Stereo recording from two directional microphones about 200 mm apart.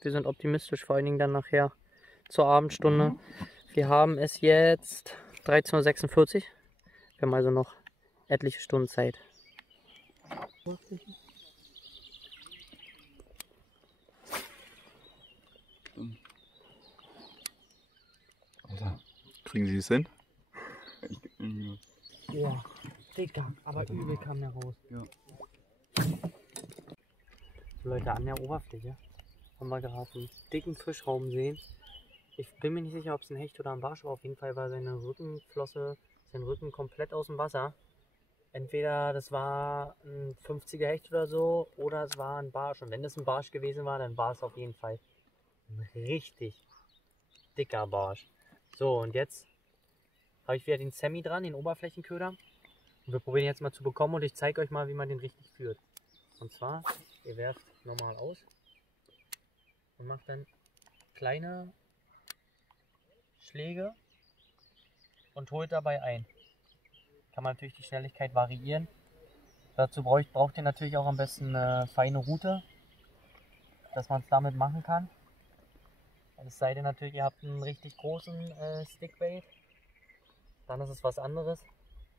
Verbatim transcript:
wir sind optimistisch, vor allen Dingen dann nachher zur Abendstunde. Wir haben es jetzt dreizehn Uhr sechsundvierzig. Wir haben also noch etliche Stunden Zeit. Alter, kriegen Sie es hin? Ja, Digga, aber übel kam der raus. Ja. Leute, an der Oberfläche haben wir gerade einen dicken Fischraum sehen. Ich bin mir nicht sicher, ob es ein Hecht oder ein Barsch war. Auf jeden Fall war seine Rückenflosse, sein Rücken komplett aus dem Wasser. Entweder das war ein fünfziger Hecht oder so, oder es war ein Barsch. Und wenn es ein Barsch gewesen war, dann war es auf jeden Fall ein richtig dicker Barsch. So, und jetzt habe ich wieder den Sammy dran, den Oberflächenköder. Und wir probieren jetzt mal zu bekommen und ich zeige euch mal, wie man den richtig führt. Und zwar, ihr werft normal aus und macht dann kleine Schläge und holt dabei ein. Kann man natürlich die Schnelligkeit variieren. Dazu braucht, braucht ihr natürlich auch am besten eine feine Rute, dass man es damit machen kann. Es sei denn natürlich, ihr habt einen richtig großen äh, Stickbait, dann ist es was anderes.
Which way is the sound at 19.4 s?
Centre (ahead or behind).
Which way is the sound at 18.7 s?
15° left (ahead or behind).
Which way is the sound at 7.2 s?
10° left (ahead or behind).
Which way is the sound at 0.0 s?
5° left (ahead or behind).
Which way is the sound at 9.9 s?
5° right (ahead or behind).